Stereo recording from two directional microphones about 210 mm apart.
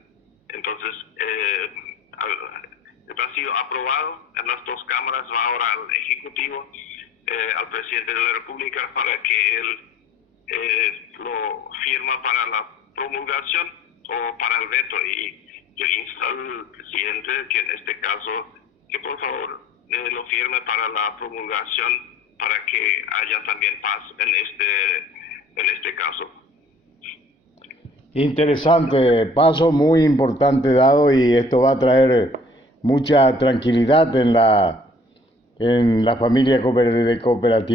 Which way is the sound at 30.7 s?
20° left (ahead or behind).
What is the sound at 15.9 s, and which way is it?
Speech, 40° left (ahead or behind).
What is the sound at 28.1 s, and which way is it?
A man's voice, 30° left (ahead or behind).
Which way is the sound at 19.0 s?
40° left (ahead or behind).